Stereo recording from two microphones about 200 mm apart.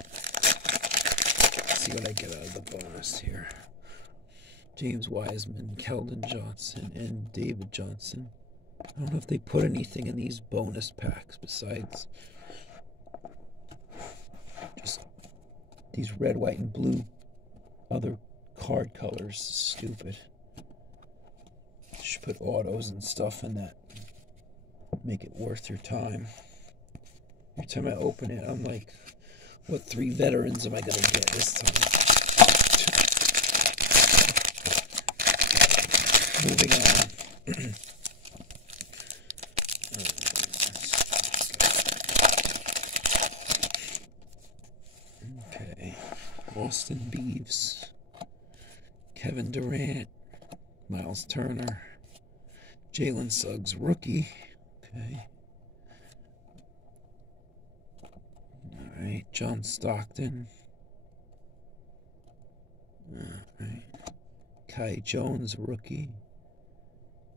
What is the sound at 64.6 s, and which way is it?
Speech, 60° right (ahead or behind).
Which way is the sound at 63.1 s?
55° right (ahead or behind).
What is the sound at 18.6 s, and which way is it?
Speech, 70° right (ahead or behind).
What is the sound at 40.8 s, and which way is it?
Tearing, 35° right (ahead or behind).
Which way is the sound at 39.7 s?
35° right (ahead or behind).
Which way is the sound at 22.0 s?
60° right (ahead or behind).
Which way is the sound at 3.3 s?
55° right (ahead or behind).